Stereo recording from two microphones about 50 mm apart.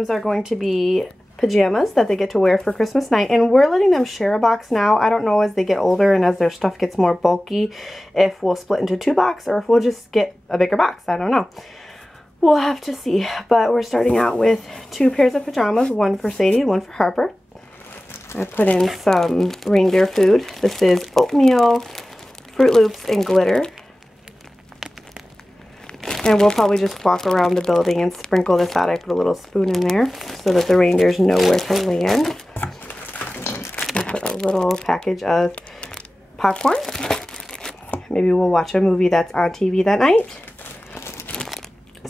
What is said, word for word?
Those are going to be pajamas that they get to wear for Christmas night, and we're letting them share a box now. I don't know as they get older and as their stuff gets more bulky if we'll split into two boxes or if we'll just get a bigger box. I don't know. We'll have to see. But we're starting out with two pairs of pajamas, one for Sadie and one for Harper. I put in some reindeer food. This is oatmeal, Fruit Loops, and glitter. And we'll probably just walk around the building and sprinkle this out. I put a little spoon in there so that the reindeers know where to land. I put a little package of popcorn. Maybe we'll watch a movie that's on T V that night.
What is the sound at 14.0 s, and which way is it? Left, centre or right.
Speech, centre.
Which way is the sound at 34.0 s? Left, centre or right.
Centre.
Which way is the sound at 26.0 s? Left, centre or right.
Centre.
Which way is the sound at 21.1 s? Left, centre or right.
Centre.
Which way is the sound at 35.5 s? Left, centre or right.
Left.